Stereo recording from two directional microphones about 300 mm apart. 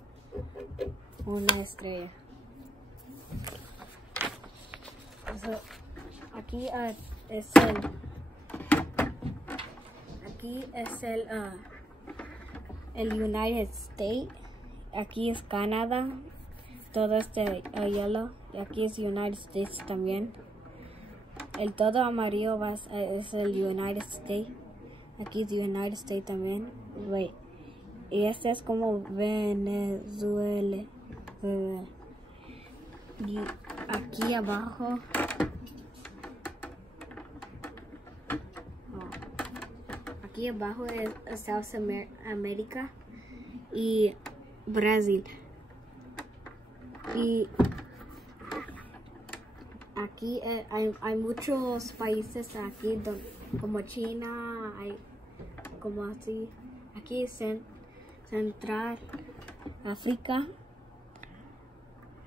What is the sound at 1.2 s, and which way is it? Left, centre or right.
A woman's voice, centre.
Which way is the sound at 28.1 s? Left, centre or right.
Centre.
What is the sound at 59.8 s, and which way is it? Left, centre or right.
Speech, centre.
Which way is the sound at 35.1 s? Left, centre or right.
Centre.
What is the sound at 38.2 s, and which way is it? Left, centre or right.
Typewriter, centre.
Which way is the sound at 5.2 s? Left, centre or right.
Centre.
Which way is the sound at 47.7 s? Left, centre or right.
Centre.